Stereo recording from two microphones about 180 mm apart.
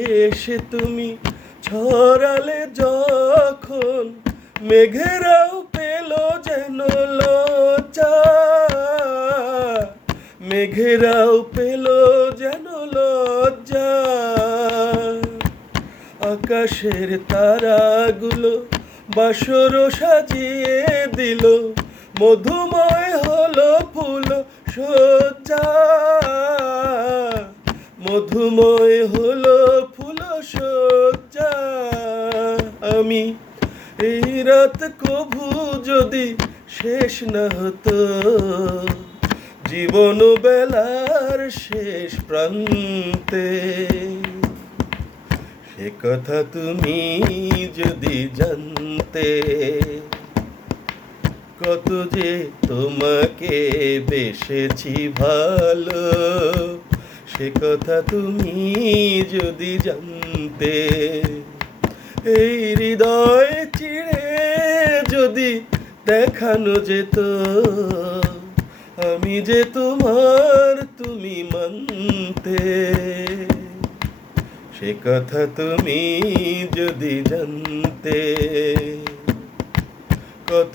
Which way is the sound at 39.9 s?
15° right (ahead or behind).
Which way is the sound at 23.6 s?
15° right (ahead or behind).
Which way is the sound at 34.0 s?
15° right (ahead or behind).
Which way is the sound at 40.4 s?
15° right (ahead or behind).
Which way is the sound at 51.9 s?
15° right (ahead or behind).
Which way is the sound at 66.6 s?
15° right (ahead or behind).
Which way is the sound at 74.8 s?
15° right (ahead or behind).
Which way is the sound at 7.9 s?
15° right (ahead or behind).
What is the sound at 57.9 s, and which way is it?
Mantra, 20° right (ahead or behind).